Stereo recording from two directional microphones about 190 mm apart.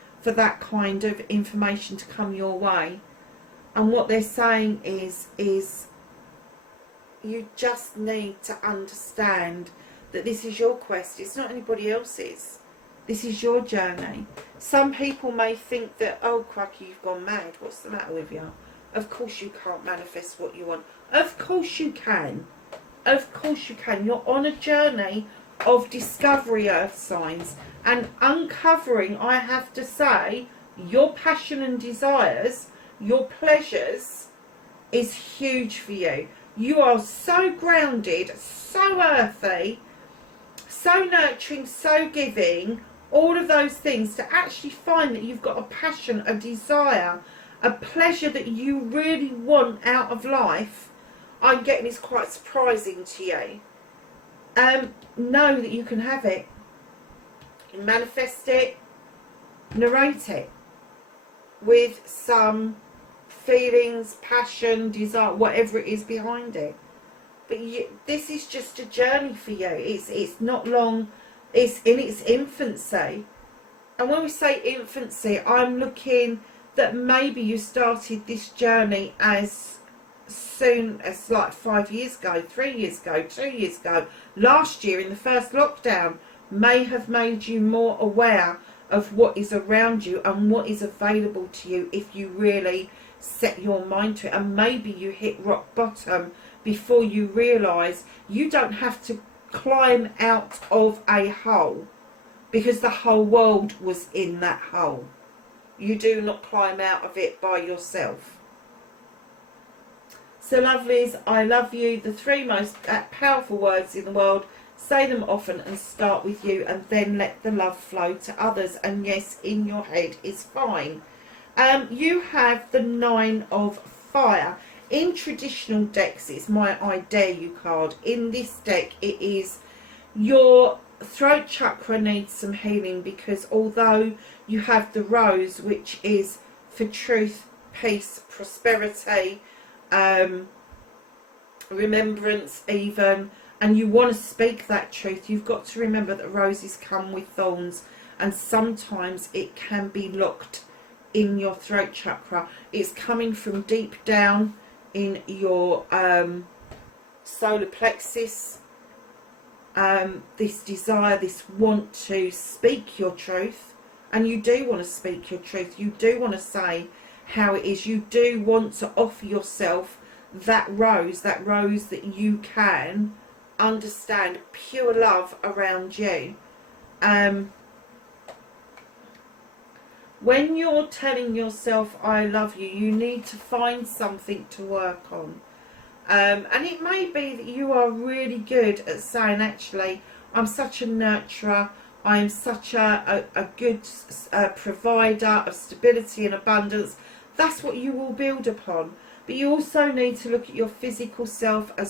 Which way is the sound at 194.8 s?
50° right (ahead or behind).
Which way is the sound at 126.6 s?
55° right (ahead or behind).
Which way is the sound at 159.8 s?
50° right (ahead or behind).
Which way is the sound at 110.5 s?
50° right (ahead or behind).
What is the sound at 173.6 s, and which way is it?
Speech, 50° right (ahead or behind).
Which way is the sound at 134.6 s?
50° right (ahead or behind).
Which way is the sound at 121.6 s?
45° right (ahead or behind).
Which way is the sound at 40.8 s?
55° right (ahead or behind).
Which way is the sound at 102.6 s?
50° right (ahead or behind).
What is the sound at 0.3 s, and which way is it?
A woman's voice, 45° right (ahead or behind).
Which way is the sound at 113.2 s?
50° right (ahead or behind).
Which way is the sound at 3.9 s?
50° right (ahead or behind).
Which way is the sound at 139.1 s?
50° right (ahead or behind).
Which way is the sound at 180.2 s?
50° right (ahead or behind).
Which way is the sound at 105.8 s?
50° right (ahead or behind).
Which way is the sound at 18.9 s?
50° right (ahead or behind).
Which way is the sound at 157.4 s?
45° right (ahead or behind).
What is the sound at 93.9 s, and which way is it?
Speech, 50° right (ahead or behind).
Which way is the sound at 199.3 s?
50° right (ahead or behind).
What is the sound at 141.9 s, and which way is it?
A woman's voice, 50° right (ahead or behind).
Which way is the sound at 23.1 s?
50° right (ahead or behind).